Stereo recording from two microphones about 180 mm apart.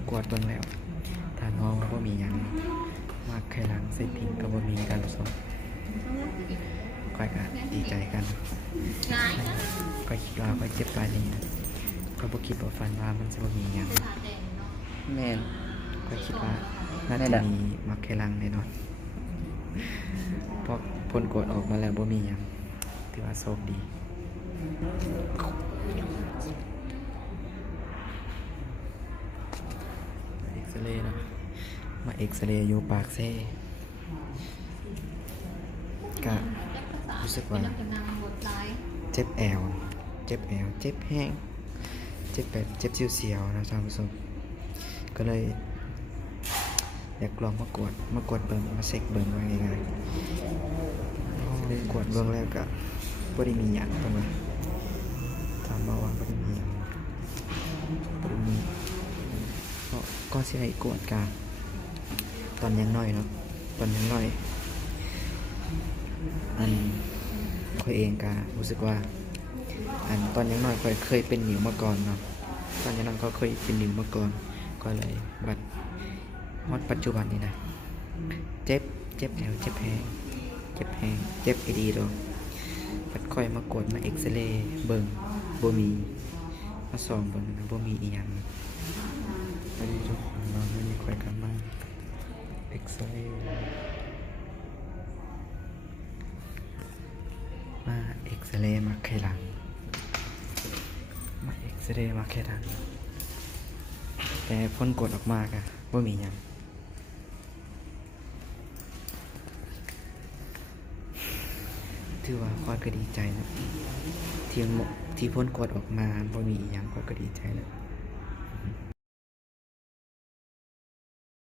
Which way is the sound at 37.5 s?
5° right (ahead or behind).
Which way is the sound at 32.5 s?
20° left (ahead or behind).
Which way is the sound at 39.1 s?
10° right (ahead or behind).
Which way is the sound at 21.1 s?
5° right (ahead or behind).